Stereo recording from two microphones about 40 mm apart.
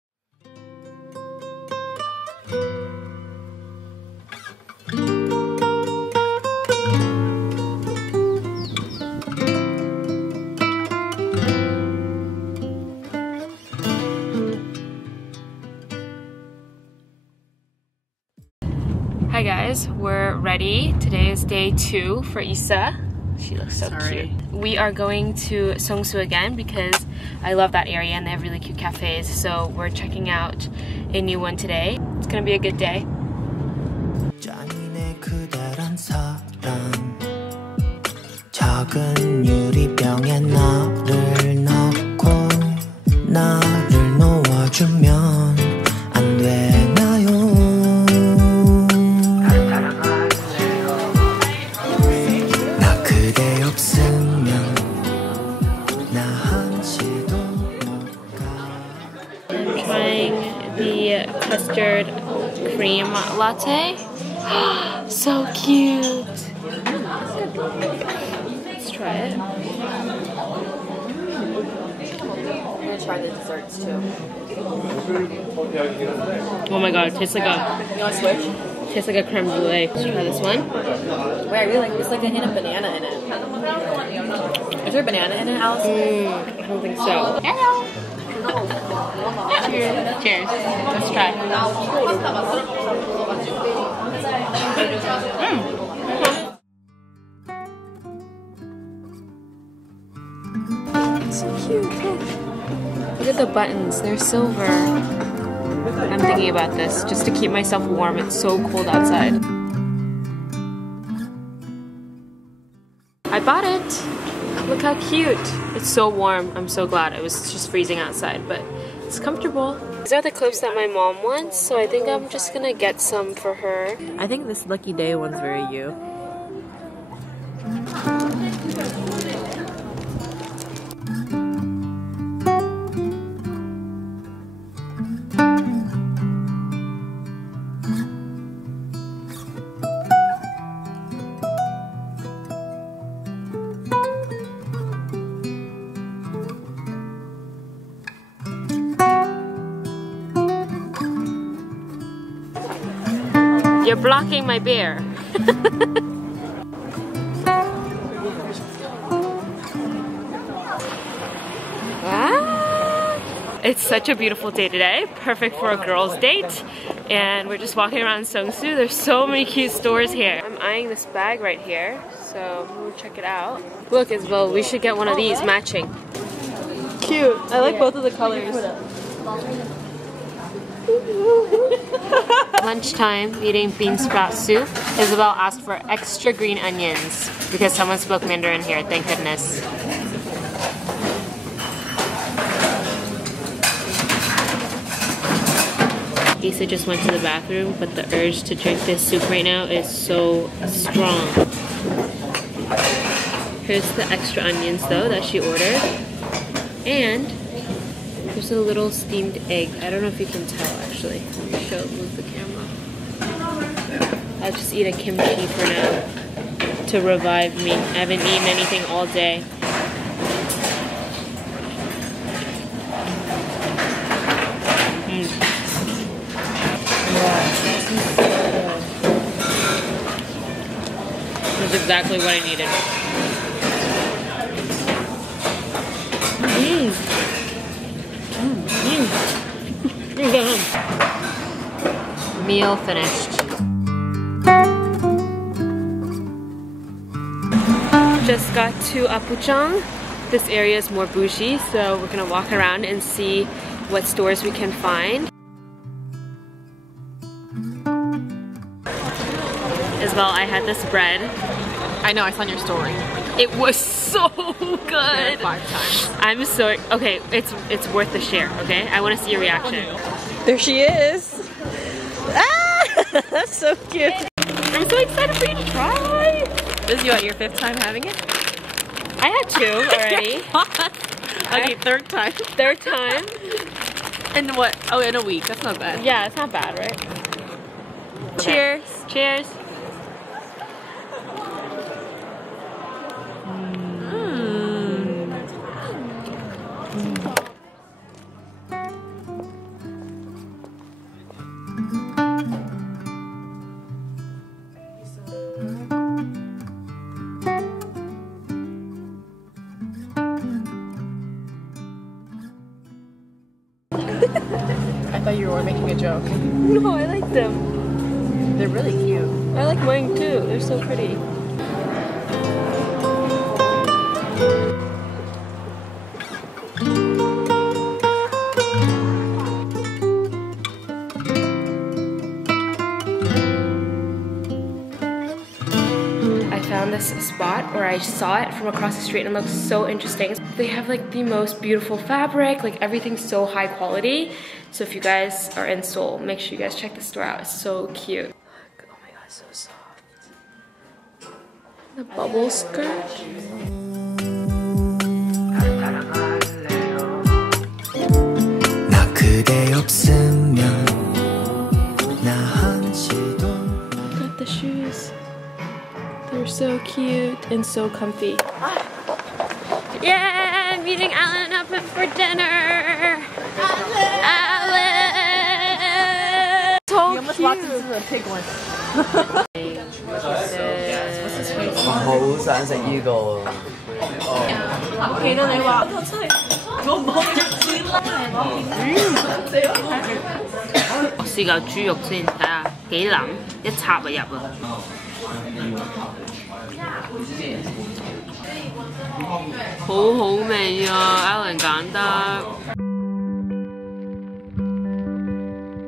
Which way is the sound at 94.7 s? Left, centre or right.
Centre.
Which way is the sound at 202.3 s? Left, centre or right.
Right.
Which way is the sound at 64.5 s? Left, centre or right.
Centre.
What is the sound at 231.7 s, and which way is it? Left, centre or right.
Speech, centre.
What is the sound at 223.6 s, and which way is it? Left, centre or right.
Train, centre.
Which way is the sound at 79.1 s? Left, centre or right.
Centre.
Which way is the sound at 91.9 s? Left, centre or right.
Centre.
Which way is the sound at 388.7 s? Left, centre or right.
Centre.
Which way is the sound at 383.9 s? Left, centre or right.
Right.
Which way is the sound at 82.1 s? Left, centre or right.
Left.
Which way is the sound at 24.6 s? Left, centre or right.
Centre.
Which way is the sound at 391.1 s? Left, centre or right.
Centre.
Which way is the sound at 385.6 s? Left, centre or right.
Left.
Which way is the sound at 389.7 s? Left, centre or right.
Left.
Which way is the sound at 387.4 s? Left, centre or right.
Left.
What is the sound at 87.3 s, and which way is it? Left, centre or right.
Speech, centre.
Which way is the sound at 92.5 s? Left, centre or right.
Centre.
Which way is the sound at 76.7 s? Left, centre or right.
Centre.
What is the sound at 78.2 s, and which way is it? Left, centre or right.
Speech, left.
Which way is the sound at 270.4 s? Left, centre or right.
Right.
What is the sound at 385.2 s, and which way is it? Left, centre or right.
Speech, left.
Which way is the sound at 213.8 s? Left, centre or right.
Right.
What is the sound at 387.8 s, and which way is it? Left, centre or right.
Speech, left.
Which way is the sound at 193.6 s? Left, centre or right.
Centre.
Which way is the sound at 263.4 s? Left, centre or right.
Centre.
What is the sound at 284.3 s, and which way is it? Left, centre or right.
Speech, right.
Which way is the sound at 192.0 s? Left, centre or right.
Right.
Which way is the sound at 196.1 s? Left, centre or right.
Centre.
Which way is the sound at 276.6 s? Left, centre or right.
Right.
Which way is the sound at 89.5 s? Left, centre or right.
Centre.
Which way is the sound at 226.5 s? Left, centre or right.
Centre.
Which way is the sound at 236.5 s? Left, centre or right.
Centre.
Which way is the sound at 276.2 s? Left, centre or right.
Left.